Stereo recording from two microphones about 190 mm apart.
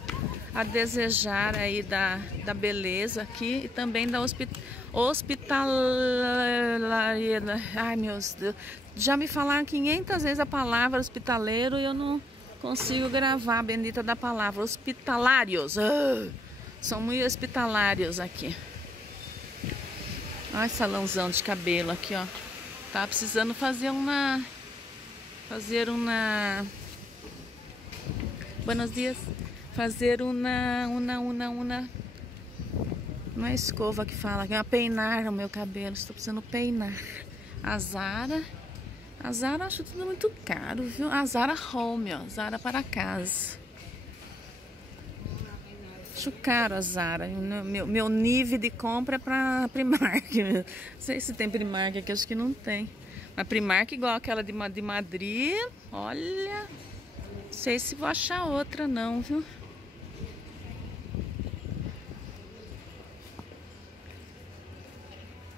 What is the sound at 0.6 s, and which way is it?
Speech, 10° right (ahead or behind).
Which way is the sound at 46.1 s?
15° right (ahead or behind).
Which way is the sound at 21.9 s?
Centre (ahead or behind).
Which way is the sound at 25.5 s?
Centre (ahead or behind).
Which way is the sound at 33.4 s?
15° right (ahead or behind).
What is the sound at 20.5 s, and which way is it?
Speech, 15° right (ahead or behind).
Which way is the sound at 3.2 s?
5° left (ahead or behind).